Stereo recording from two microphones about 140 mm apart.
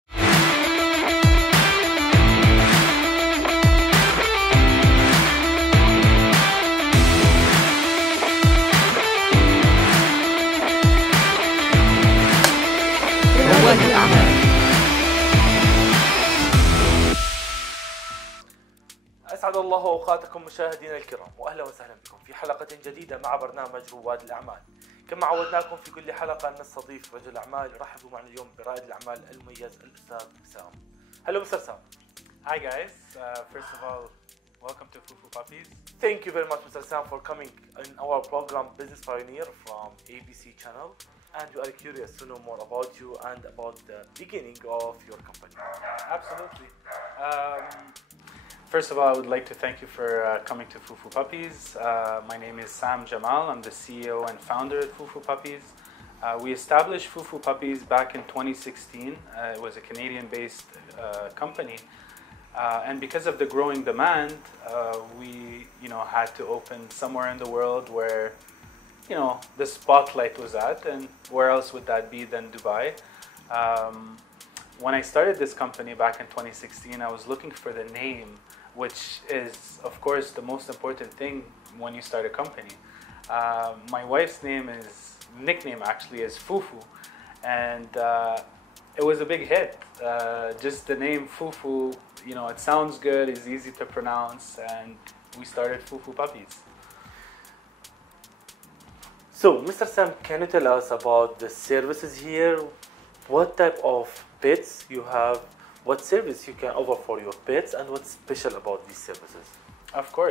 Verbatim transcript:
أسعد الله أوقاتكم مشاهدينا الكرام، وأهلا وسهلا بكم في حلقة جديدة مع برنامج رواد الأعمال. كما عودناكم في كل حلقة أن نستضيف رجل أعمال. رحبوا معنا اليوم برائد الأعمال المميز الأستاذ سام. Hello Mister Sam. Hi guys, uh, first of all, welcome to Fufu Puppies. Thank you very much Mister Sam for coming in our program Business Pioneer from A B C channel. And we are curious to know more about you and about the beginning of your company. Absolutely. Um, first of all, I would like to thank you for uh, coming to Fufu Puppies. Uh, my name is Sam Jamal. I'm the C E O and founder at Fufu Puppies. Uh, we established Fufu Puppies back in twenty sixteen. Uh, it was a Canadian-based uh, company. Uh, and because of the growing demand, uh, we you know, had to open somewhere in the world where you know, the spotlight was at, and where else would that be than Dubai? Um, when I started this company back in twenty sixteen, I was looking for the name, which is, of course, the most important thing when you start a company. Uh, my wife's name is, nickname actually, is Fufu, and uh, it was a big hit. Uh, just the name Fufu, you know, it sounds good, it's easy to pronounce, and we started Fufu Puppies. So, Mister Sam, can you tell us about the services here? What type of pets you have? What service you can offer for your pets, and what's special about these services? Of course.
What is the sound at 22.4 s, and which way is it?
Speech, centre (ahead or behind).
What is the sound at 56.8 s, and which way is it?
Speech, centre (ahead or behind).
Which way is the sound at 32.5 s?
Centre (ahead or behind).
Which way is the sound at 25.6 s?
Centre (ahead or behind).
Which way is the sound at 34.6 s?
Centre (ahead or behind).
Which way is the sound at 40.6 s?
25° left (ahead or behind).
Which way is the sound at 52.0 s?
Centre (ahead or behind).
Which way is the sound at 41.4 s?
Centre (ahead or behind).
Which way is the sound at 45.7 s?
Centre (ahead or behind).